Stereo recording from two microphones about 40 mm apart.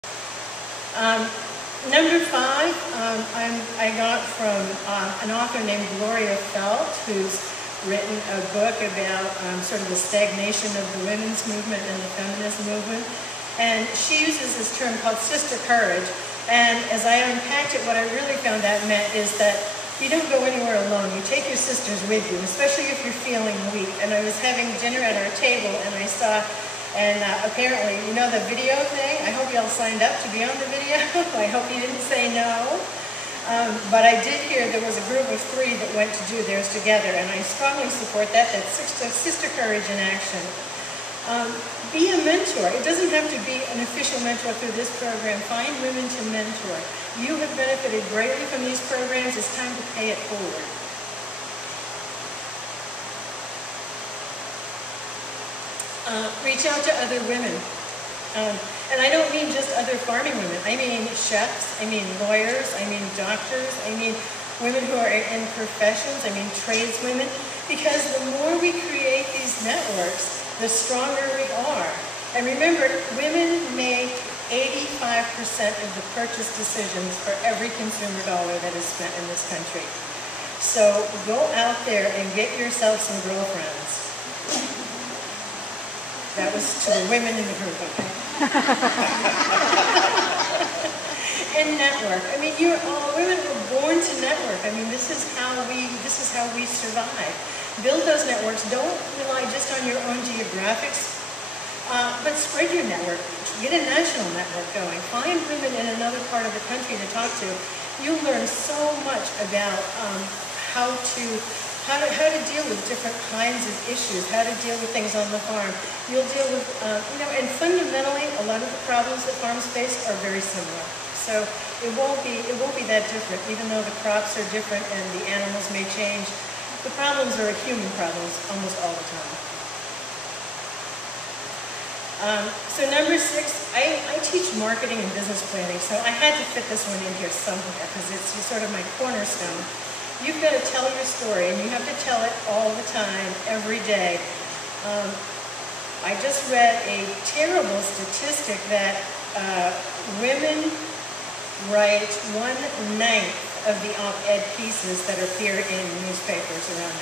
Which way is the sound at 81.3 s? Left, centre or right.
Right.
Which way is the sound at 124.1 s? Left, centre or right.
Centre.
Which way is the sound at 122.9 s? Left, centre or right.
Right.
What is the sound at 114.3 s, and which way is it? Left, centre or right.
Hair dryer, right.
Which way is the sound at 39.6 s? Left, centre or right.
Centre.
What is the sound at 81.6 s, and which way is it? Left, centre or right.
Hair dryer, right.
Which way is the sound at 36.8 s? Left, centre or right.
Centre.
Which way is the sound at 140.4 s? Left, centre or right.
Right.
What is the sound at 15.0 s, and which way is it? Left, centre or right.
Hair dryer, right.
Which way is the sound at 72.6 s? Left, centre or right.
Right.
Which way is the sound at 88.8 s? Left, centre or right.
Left.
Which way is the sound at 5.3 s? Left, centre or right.
Right.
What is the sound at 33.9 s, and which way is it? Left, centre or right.
Hair dryer, right.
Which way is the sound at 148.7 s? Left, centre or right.
Right.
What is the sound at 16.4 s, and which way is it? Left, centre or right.
A woman's voice, right.